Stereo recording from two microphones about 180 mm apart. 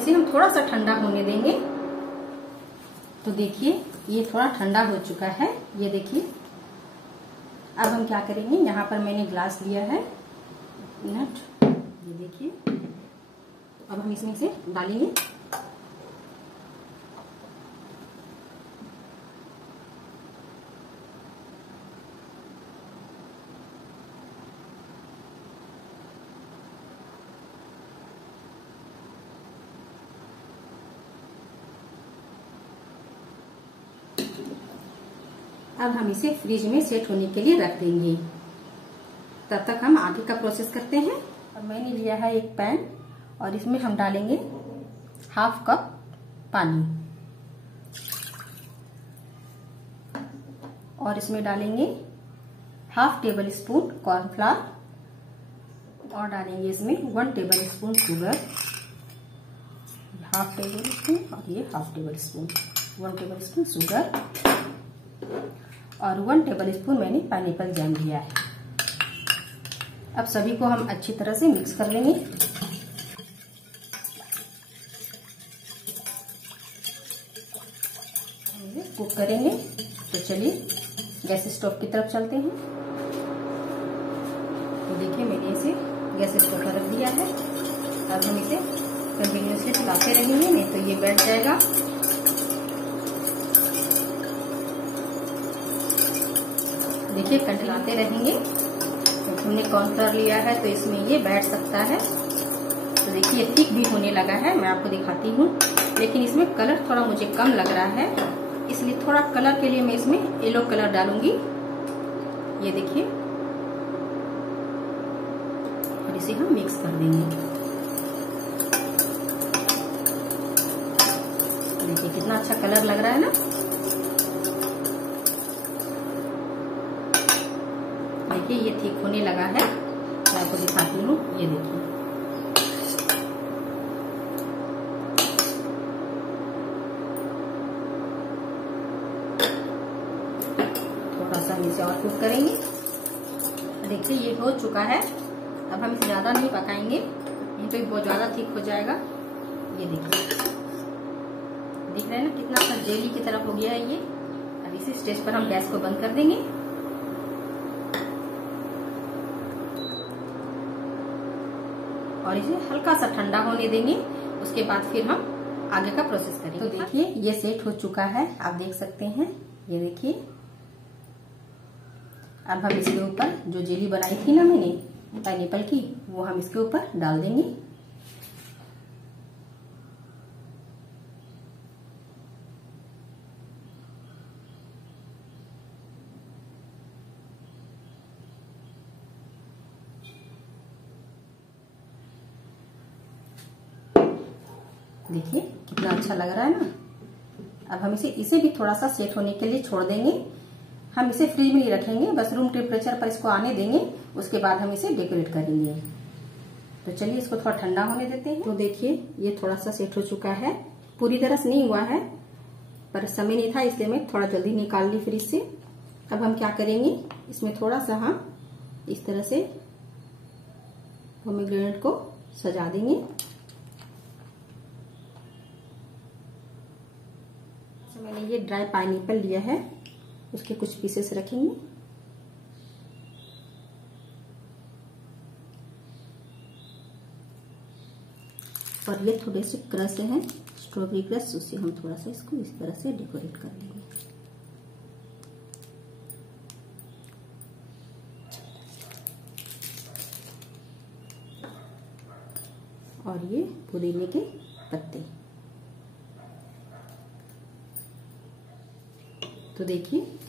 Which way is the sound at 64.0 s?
10° left (ahead or behind).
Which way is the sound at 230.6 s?
20° right (ahead or behind).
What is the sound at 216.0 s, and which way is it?
Speech, 20° right (ahead or behind).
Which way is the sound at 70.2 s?
Centre (ahead or behind).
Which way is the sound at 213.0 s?
10° right (ahead or behind).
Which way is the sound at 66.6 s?
15° right (ahead or behind).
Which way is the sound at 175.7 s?
20° right (ahead or behind).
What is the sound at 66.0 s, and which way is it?
A woman's voice, 5° right (ahead or behind).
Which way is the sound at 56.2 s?
5° right (ahead or behind).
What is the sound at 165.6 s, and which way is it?
Speech, 5° right (ahead or behind).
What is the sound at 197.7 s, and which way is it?
A woman's voice, 20° right (ahead or behind).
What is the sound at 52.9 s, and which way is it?
Speech, 5° right (ahead or behind).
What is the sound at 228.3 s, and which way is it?
A woman's voice, 5° right (ahead or behind).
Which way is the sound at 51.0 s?
Centre (ahead or behind).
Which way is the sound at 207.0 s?
15° right (ahead or behind).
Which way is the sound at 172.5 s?
15° right (ahead or behind).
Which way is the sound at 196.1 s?
20° right (ahead or behind).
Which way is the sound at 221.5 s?
25° right (ahead or behind).